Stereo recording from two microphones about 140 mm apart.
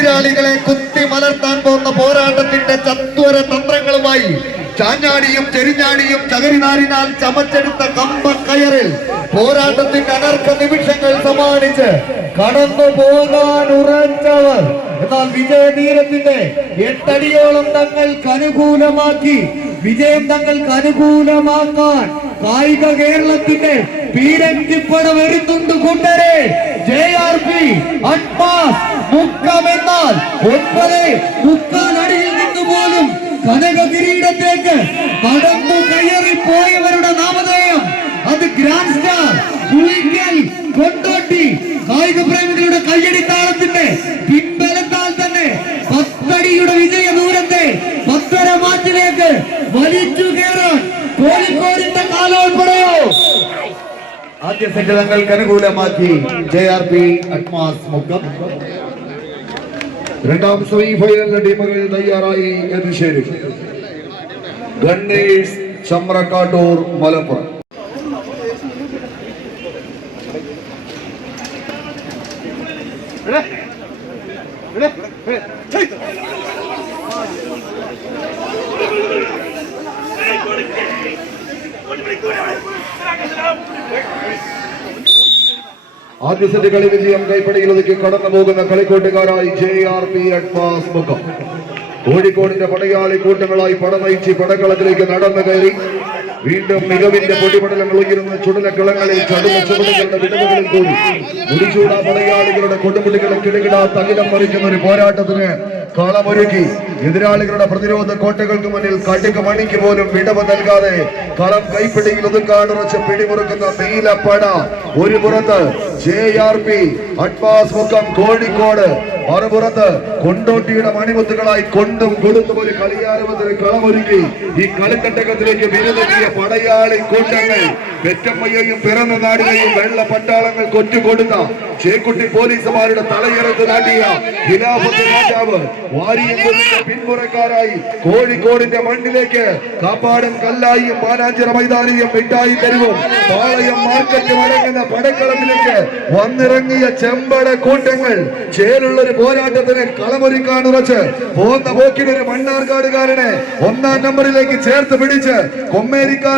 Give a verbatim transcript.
എതിരാളികളെ കുത്തി മലർത്താൻ പോകുന്ന പോരാട്ടത്തിന്റെ ചത്വര തന്ത്രങ്ങളുമായി ചാഞ്ഞാടിയും ചെരിഞ്ഞാടിയും ചകരിനാരിനാൽ ചമച്ചെടുത്ത കമ്പ കയറിൽ പോരാട്ടത്തിന്റെ അനർഘ നിമിഷങ്ങൾ സമ്മാനിച്ച് കടന്നു പോകാൻ ഉറച്ചവർ, എന്നാൽ വിജയതീരത്തിന്റെ എട്ടടിയോളം തങ്ങൾക്ക് അനുകൂലമാക്കി വിജയം തങ്ങൾക്ക് അനുകൂലമാക്കാൻ കായിക കേരളത്തിന്റെ പീരങ്കിപ്പട വരുന്നുണ്ട്. കൂട്ടരെ, ജെ ആർ പി അഡ്മാസ് മുക്കമെന്നാൽ ഒൻപത് മുക്കാലടിയിൽ നിന്ന് പോലും കനക കിരീടത്തേക്ക് കടന്നു കയറി പോയവരുടെ നാമധേയം അത് ഗ്രാൻഡ് സ്റ്റാർ പുളിക്കൽ കൊണ്ടോട്ടി. കായിക പ്രേമികളുടെ കയ്യടിത്താളത്തിന്റെ പിൻബലത്താൽ തന്നെ പത്തടിയുടെ വിജയ ദൂരത്തെ പത്തര മാറ്റിലേക്ക് വലിച്ചു കയറാൻ കോഴിക്കോടിന്റെ കാലോൾപ്പെടെയോ ആദ്യ സെറ്റ് തങ്ങൾക്ക് അനുകൂലമാക്കി ജെ ആർ പി അഡ്മാസ് മുക്കം. രണ്ടാം സെമി ഫൈനലിലെ ടീമുകൾ തയ്യാറായി എതിർശേരി ഗണ്ണേഴ്സ് ചമ്രക്കാട്ടൂർ മലപ്പുറം. ആദ്യ സെറ്റ് കളി വിജയം കൈപ്പടിയിലേക്ക് കടന്നു പോകുന്ന കളിക്കൂട്ടുകാരായി ജെ ആർ പി അഡ്മാസ് മുക്കം. കോഴിക്കോടിന്റെ പടയാളി കൂട്ടങ്ങളായി പടനയിച്ച് പടക്കളത്തിലേക്ക് നടന്നു കയറി വീണ്ടും മികവിന്റെ പൊടിപടലങ്ങൾ ഉയരുന്ന ചുടലക്കിളങ്ങളിൽ ചടുന്ന ചുവടുകളുടെ വിടവുകളിൽ കൂടി മുടിച്ചൂട പടയാളികളുടെ കൊടുമുടികളെ കിടകിടാ തകിടം മറിക്കുന്ന ഒരു പോരാട്ടത്തിന് കളമൊരുക്കി എതിരാളികളുടെ പ്രതിരോധ കോട്ടകൾക്ക് മുന്നിൽ കടുക മണിക്ക് പോലും വിടവ് നൽകാതെ കളം കൈപ്പിടിയിൽ ഒതുക്കാടുറച്ച് പിടിമുറുക്കുന്ന നീലപ്പട. ഒരു പുറത്ത് J R P അഡ്മാസ് Mukkam Kozhikode, മറുപുറത്ത് കൊണ്ടോട്ടിയുടെ മണിമുത്തുകളായി കൊണ്ടും കൊടുത്തും ഒരു കളിയാരവത്തിന് കളമൊരുക്കി ഈ കളിക്കട്ടകത്തിലേക്ക് വിരുന്നെത്തിയ പടയാളി കൂട്ടങ്ങൾ പെറ്റമ്മയെയും പിറന്ന നാടിനെയും വെള്ള പട്ടാളങ്ങൾ കൊറ്റുകൊടുത്ത ചേക്കുട്ടി പോലീസുമാരുടെ തലയിറത്ത് നാട്ടിയ ഖിലാഫത്ത് രാജാവ് വാരിയമ്പുവിന്റെ പിന്മുറക്കാരായി കോഴിക്കോടിന്റെ മണ്ണിലേക്ക് കാപ്പാടൻ കല്ലായിയും മാനാഞ്ചിറ മൈതാനിയും മിഠായി തെരുവും പാളയം മാർക്കറ്റ് അടങ്ങുന്ന പടക്കളത്തിലേക്ക് വന്നിറങ്ങിയ ചെമ്പട കൂട്ടങ്ങൾ ചേരുള്ളൊരു പോരാട്ടത്തിന് കളമൊരുക്കാൻ ഉറച്ച് പോന്ന പോക്കിനൊരു മണ്ണാർക്കാടുകാരനെ ഒന്നാം നമ്പറിലേക്ക് ചേർത്ത് പിടിച്ച് കൊമ്മേരിക്കാർ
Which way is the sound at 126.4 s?
30° right (ahead or behind).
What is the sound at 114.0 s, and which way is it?
A man's voice, 5° left (ahead or behind).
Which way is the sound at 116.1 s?
5° left (ahead or behind).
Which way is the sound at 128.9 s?
45° right (ahead or behind).